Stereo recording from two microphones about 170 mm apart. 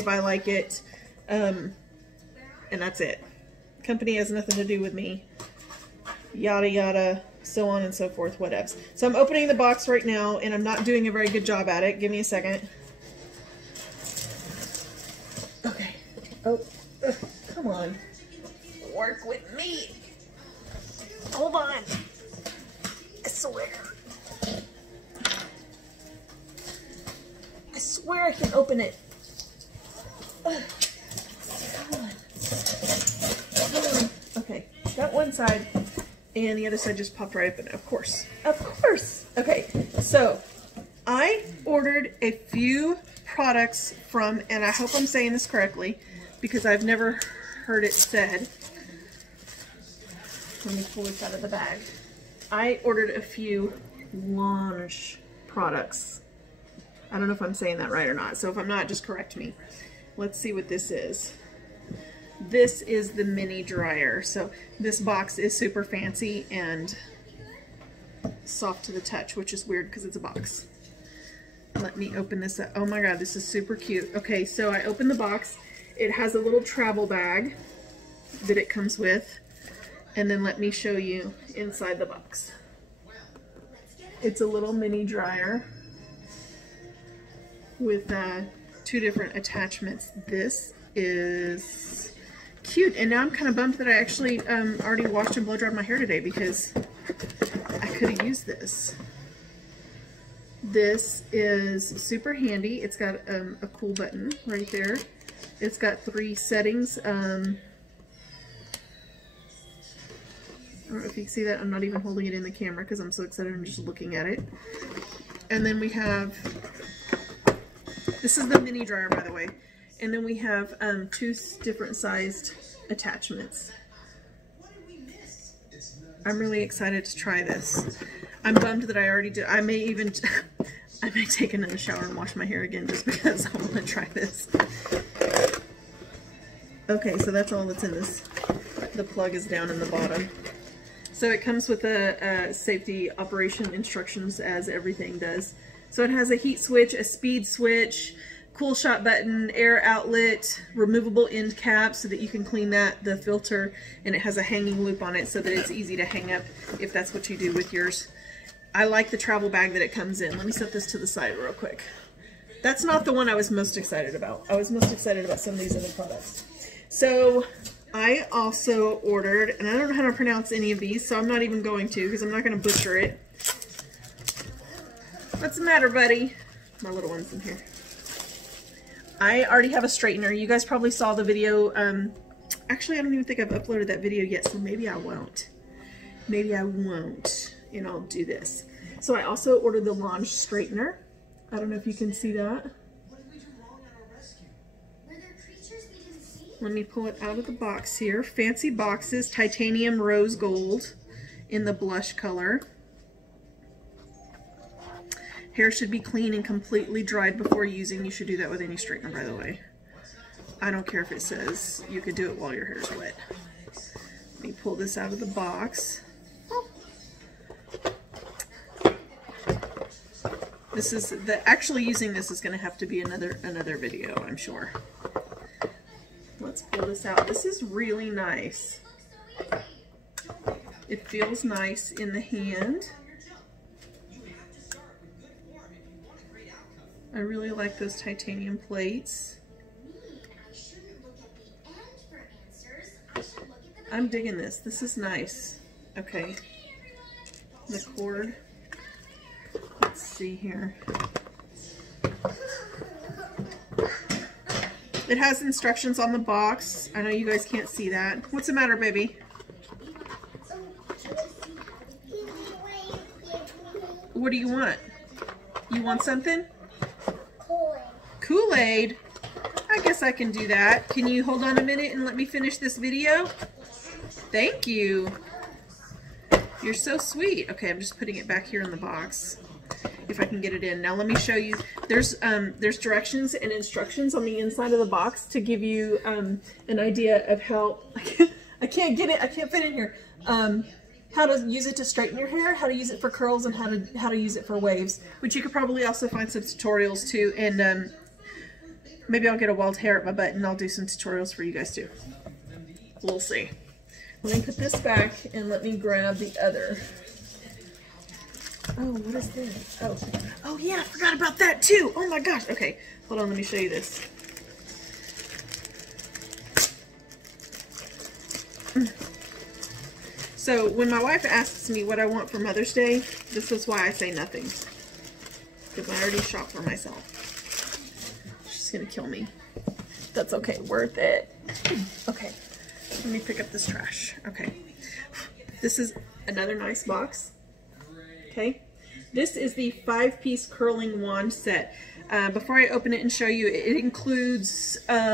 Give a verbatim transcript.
if I like it, um, and that's it. Company has nothing to do with me. Yada yada, so on and so forth, whatevs. So I'm opening the box right now, and I'm not doing a very good job at it. Give me a second. Okay. Oh, ugh, come on. Work with me. Hold on. I swear. I swear I can open it. Ugh. Come on. Come on. Okay, got one side, and the other side just popped right open. Of course. Of course. Okay, so I ordered a few products from, and I hope I'm saying this correctly, because I've never heard it said. Let me pull this out of the bag. I ordered a few Launch products. I don't know if I'm saying that right or not, so if I'm not, just correct me. Let's see what this is. This is the mini dryer. So this box is super fancy and soft to the touch, which is weird because it's a box. Let me open this up. Oh my god, this is super cute. Okay, so I opened the box. It has a little travel bag that it comes with. And then let me show you inside the box. It's a little mini dryer with uh, two different attachments. This is cute, and now I'm kind of bummed that I actually um, already washed and blow dried my hair today because I could have used this. This is super handy. It's got um, a cool button right there. It's got three settings. Um, I don't know if you can see that. I'm not even holding it in the camera because I'm so excited I'm just looking at it. And then we have, this is the mini dryer, by the way. And then we have um, two different sized attachments. I'm really excited to try this. I'm bummed that I already did. I may even, I may take another shower and wash my hair again just because I want to try this. Okay, so that's all that's in this. The plug is down in the bottom. So it comes with a, a safety operation instructions, as everything does. So it has a heat switch, a speed switch, cool shot button, air outlet, removable end cap so that you can clean that, the filter, and it has a hanging loop on it so that it's easy to hang up if that's what you do with yours. I like the travel bag that it comes in. Let me set this to the side real quick. That's not the one I was most excited about. I was most excited about some of these other products. So I also ordered, and I don't know how to pronounce any of these, so I'm not even going to because I'm not going to butcher it. What's the matter, buddy? My little one's in here. I already have a straightener. You guys probably saw the video. Um, actually, I don't even think I've uploaded that video yet, so maybe I won't. Maybe I won't, and I'll do this. So I also ordered the Lange straightener. I don't know if you can see that. Let me pull it out of the box here. Fancy Boxes, titanium rose gold in the blush color. Hair should be clean and completely dried before using. You should do that with any straightener, by the way. I don't care if it says you could do it while your hair's wet. Let me pull this out of the box. Oh. This is the actually using this is going to have to be another another video, I'm sure. Let's pull this out. This is really nice. It feels nice in the hand. I really like those titanium plates. I'm digging this. This is nice. Okay. The cord. Let's see here. It has instructions on the box. I know you guys can't see that. What's the matter, baby? What do you want? You want something? Kool-Aid. I guess I can do that. Can you hold on a minute and let me finish this video? Thank you. You're so sweet. Okay, I'm just putting it back here in the box. If I can get it in. Now let me show you. There's um, there's directions and instructions on the inside of the box to give you um, an idea of how I can't get it. I can't fit in here. Um, how to use it to straighten your hair, how to use it for curls, and how to how to use it for waves. Which you could probably also find some tutorials too. And um, maybe I'll get a wild hair at my butt and I'll do some tutorials for you guys too. We'll see. Let me put this back and let me grab the other. Oh, what is this? Oh, oh yeah, I forgot about that too. Oh my gosh. Okay, hold on, let me show you this. So when my wife asks me what I want for Mother's Day, this is why I say nothing. Because I already shop for myself. She's gonna kill me. That's okay, worth it. Okay, let me pick up this trash. Okay, this is another nice box. Okay, this is the five-piece curling wand set. Uh, before I open it and show you, it includes uh,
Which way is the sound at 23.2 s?
20° right (ahead or behind).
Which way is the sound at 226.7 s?
10° left (ahead or behind).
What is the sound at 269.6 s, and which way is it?
Speech, centre (ahead or behind).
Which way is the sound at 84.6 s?
15° left (ahead or behind).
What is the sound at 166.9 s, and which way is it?
Speech, 10° right (ahead or behind).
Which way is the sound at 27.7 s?
20° right (ahead or behind).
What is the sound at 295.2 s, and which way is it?
Speech, 5° right (ahead or behind).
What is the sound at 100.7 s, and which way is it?
Speech, 5° left (ahead or behind).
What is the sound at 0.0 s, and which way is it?
Speech, 5° left (ahead or behind).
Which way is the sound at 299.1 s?
Centre (ahead or behind).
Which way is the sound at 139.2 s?
Centre (ahead or behind).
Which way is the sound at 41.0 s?
Centre (ahead or behind).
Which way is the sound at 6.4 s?
Centre (ahead or behind).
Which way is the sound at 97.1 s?
25° right (ahead or behind).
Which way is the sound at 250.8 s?
20° right (ahead or behind).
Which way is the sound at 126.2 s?
5° left (ahead or behind).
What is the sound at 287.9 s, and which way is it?
A woman's voice, 15° right (ahead or behind).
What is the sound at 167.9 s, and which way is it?
Speech, 5° left (ahead or behind).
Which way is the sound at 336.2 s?
Centre (ahead or behind).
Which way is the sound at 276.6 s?
Centre (ahead or behind).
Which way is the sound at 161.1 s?
5° right (ahead or behind).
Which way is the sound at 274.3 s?
Centre (ahead or behind).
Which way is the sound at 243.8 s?
5° left (ahead or behind).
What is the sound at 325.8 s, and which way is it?
Speech, 5° left (ahead or behind).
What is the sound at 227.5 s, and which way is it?
A woman's voice, 10° left (ahead or behind).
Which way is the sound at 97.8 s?
5° left (ahead or behind).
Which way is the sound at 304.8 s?
15° right (ahead or behind).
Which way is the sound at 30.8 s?
45° right (ahead or behind).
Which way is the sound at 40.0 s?
10° right (ahead or behind).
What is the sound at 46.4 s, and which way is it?
A woman's voice, centre (ahead or behind).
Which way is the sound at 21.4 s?
10° right (ahead or behind).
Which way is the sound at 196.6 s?
Centre (ahead or behind).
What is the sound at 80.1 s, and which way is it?
Speech, 5° left (ahead or behind).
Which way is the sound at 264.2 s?
5° right (ahead or behind).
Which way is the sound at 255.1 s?
Centre (ahead or behind).